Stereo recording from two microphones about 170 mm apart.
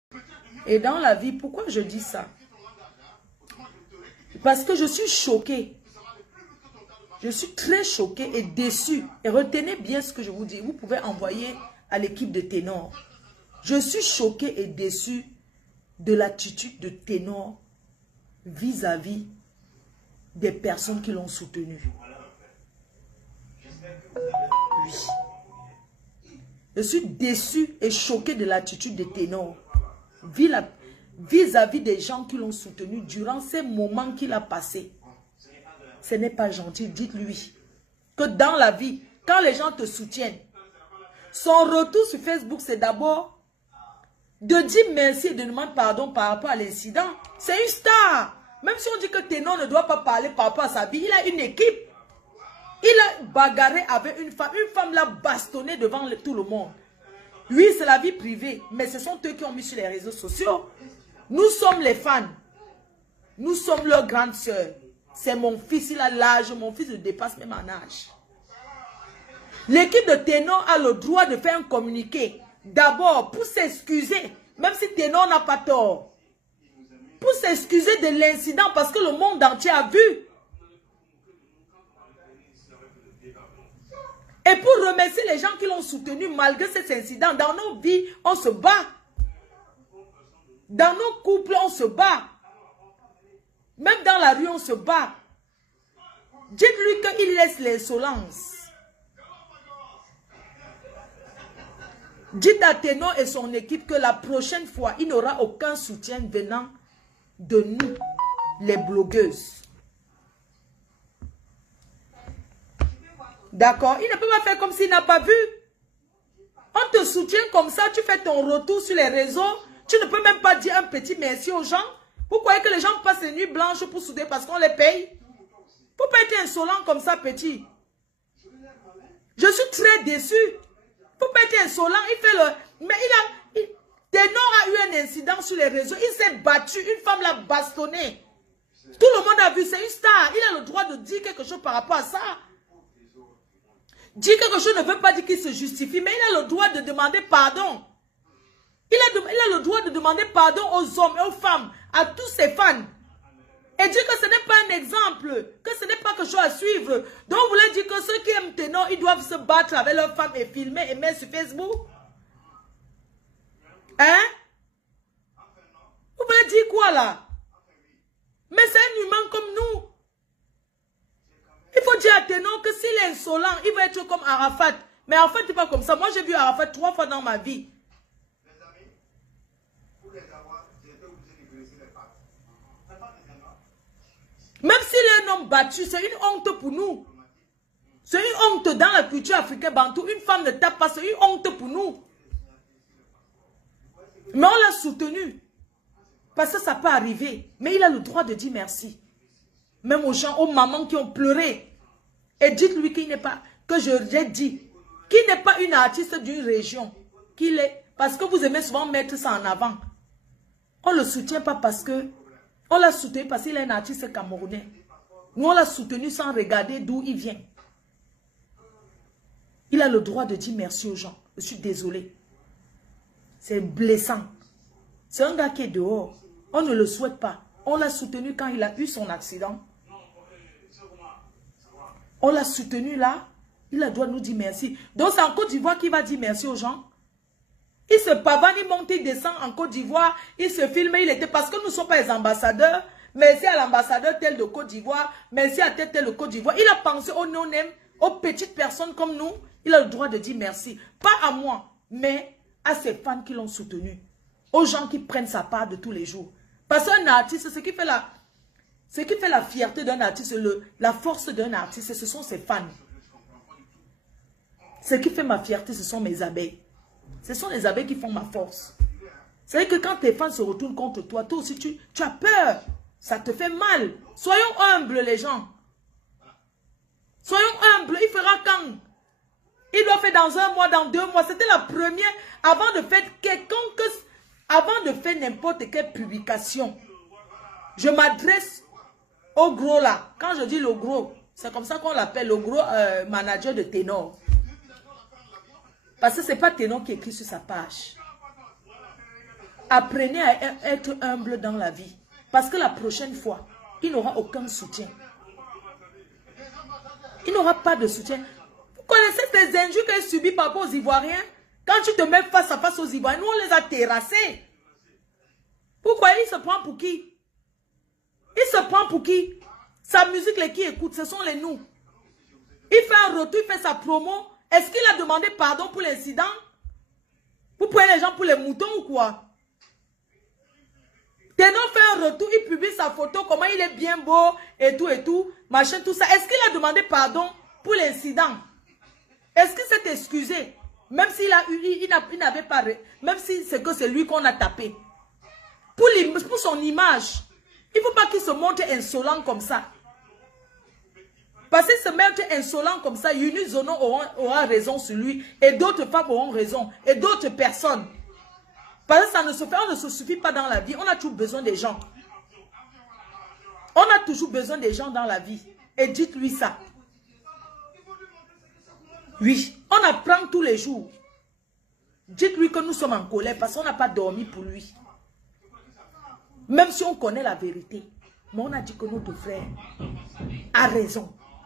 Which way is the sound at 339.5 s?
20° left (ahead or behind).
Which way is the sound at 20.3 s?
20° left (ahead or behind).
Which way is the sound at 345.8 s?
20° left (ahead or behind).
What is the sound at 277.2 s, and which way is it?
Speech, 20° left (ahead or behind).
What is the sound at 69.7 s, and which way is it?
Speech, 20° left (ahead or behind).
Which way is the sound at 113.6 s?
15° left (ahead or behind).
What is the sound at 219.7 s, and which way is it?
Speech, 20° left (ahead or behind).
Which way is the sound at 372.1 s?
15° left (ahead or behind).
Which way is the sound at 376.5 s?
20° left (ahead or behind).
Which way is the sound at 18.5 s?
20° left (ahead or behind).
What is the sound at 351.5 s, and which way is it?
A woman's voice, 20° left (ahead or behind).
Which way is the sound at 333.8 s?
15° left (ahead or behind).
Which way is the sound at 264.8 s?
20° left (ahead or behind).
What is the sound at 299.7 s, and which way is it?
A woman's voice, 15° left (ahead or behind).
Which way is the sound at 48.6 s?
20° left (ahead or behind).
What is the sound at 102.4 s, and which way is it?
Speech, 20° left (ahead or behind).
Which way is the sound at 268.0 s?
20° left (ahead or behind).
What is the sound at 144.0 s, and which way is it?
A woman's voice, 20° left (ahead or behind).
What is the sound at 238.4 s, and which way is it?
Speech, 15° left (ahead or behind).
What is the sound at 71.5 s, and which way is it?
Speech, 20° left (ahead or behind).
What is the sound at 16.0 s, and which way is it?
Speech, 20° left (ahead or behind).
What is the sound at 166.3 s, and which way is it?
Speech, 20° left (ahead or behind).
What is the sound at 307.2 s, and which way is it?
Speech, 15° left (ahead or behind).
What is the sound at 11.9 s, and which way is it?
Speech, 15° left (ahead or behind).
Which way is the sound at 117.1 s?
20° left (ahead or behind).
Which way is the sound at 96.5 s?
20° left (ahead or behind).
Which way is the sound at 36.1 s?
15° left (ahead or behind).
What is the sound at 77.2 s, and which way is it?
A woman's voice, 20° left (ahead or behind).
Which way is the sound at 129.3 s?
20° left (ahead or behind).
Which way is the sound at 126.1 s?
15° left (ahead or behind).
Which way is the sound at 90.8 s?
20° left (ahead or behind).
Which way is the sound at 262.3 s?
20° left (ahead or behind).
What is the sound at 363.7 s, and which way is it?
Speech, 20° left (ahead or behind).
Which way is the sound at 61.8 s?
20° left (ahead or behind).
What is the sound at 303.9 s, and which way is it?
Speech, centre (ahead or behind).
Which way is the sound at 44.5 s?
20° left (ahead or behind).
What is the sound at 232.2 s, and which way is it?
Speech, 20° left (ahead or behind).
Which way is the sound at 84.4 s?
20° left (ahead or behind).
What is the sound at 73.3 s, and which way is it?
Speech, 20° left (ahead or behind).